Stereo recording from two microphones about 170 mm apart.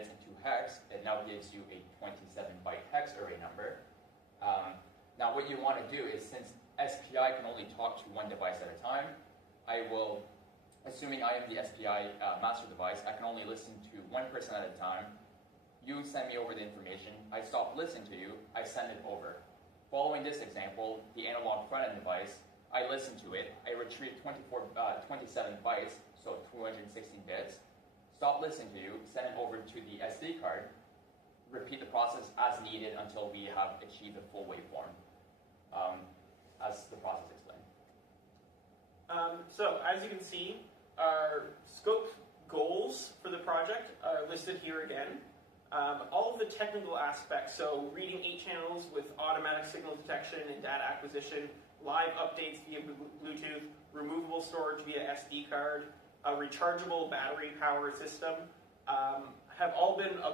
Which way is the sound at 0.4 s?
25° left (ahead or behind).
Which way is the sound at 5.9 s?
25° left (ahead or behind).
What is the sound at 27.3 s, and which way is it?
A man's voice, 25° left (ahead or behind).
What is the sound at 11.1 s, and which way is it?
A man's voice, 25° left (ahead or behind).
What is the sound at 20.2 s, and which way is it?
A man's voice, 25° left (ahead or behind).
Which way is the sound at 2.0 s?
25° left (ahead or behind).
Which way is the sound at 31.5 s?
25° left (ahead or behind).